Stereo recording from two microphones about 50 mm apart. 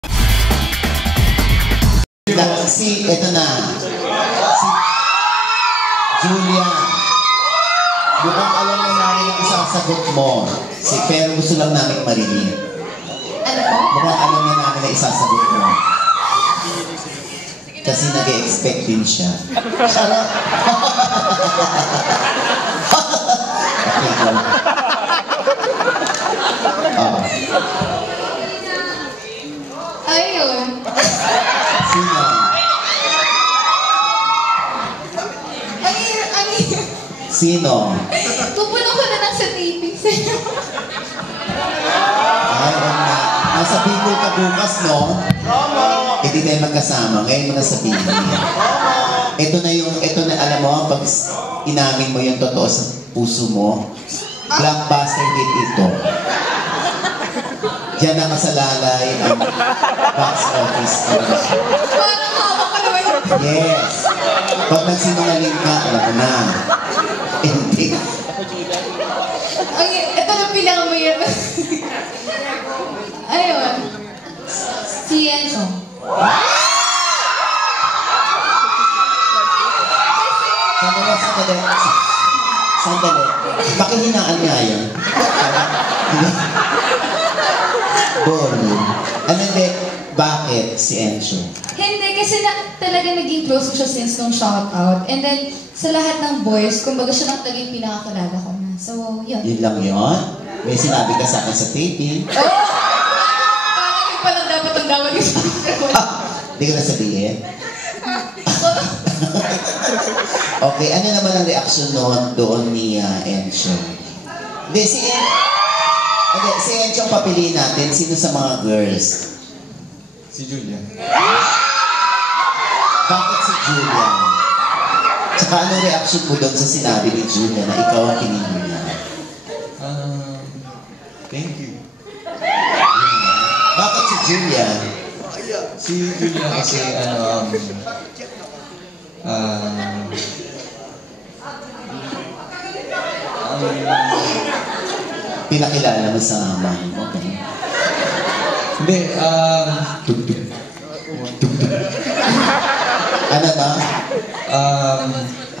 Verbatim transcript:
Si, ito na. Si Julia. Mukhang alam na namin ang isang sagot mo. Si, pero gusto lang namin marinig. Ano po? Mukhang alam na namin ang isang sagot mo. Kasi nag-e-expect din siya. Sarap. Okay, go. Oh. Ayun. Sino? Ay, ay. Sino? Pupuno ko na lang sa taping sa'yo. Ay, wala. Nasa Bicol ka bukas, no? Romo! Hindi tayo magkasama. Ngayon mo nasa Bicol. Ito na yung, ito na, alam mo, pag inamin mo yung totoo sa puso mo, blockbuster hit ito. Diyan na masalalay ang box office. Parang hawak ka naman yun. Yes. Pag nagsinungaling ka, alam mo na. Hindi. Ay, ito na pinakamayroon. Ayun. Si Enzo. Sandali, sandali. Sandali. Pakihinaan nga yun. Bolo. Ano hindi? Bakit si Enzo? Hindi, kasi na, talaga naging close ko siya since nung shoutout. And then, sa lahat ng boys, kumbaga siya lang talagang pinakakalala ko na. So, yun. Yun lang yun? May sinabi ka sa akin sa taping. Oh! Parang yun palang dapat ang dapat yung sabi ko. Hindi ko na sabihin. Okay, ano naman ang reaksyon noon doon ni uh, Enzo? Hindi, si Enzo. Okay, si Enzo ang papiliin natin. Sino sa mga girls? Si Julia. Bakit si Julia? Tsaka anong reaction mo doon sa sinabi ni Julia na ikaw ang pinili niya? Um, thank you. Bakit si Julia? Si Julia kasi ano, um, um, um, pinakilala mo sa ama mo. Okay. Hindi, um... Tug-tug. Tug-tug. Ano ba? Um...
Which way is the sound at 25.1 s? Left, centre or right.
Left.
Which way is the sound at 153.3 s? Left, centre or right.
Right.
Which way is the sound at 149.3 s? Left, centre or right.
Right.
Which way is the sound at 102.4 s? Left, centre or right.
Centre.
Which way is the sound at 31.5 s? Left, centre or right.
Centre.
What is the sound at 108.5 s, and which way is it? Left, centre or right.
Music, centre.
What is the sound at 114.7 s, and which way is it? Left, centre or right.
A man's voice, centre.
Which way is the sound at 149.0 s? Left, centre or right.
Centre.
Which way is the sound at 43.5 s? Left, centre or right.
Centre.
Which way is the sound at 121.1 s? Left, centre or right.
Centre.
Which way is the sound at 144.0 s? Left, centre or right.
Centre.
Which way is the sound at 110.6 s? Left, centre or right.
Centre.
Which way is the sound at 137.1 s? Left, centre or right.
Centre.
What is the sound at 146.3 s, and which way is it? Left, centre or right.
Speech, centre.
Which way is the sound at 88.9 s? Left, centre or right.
Centre.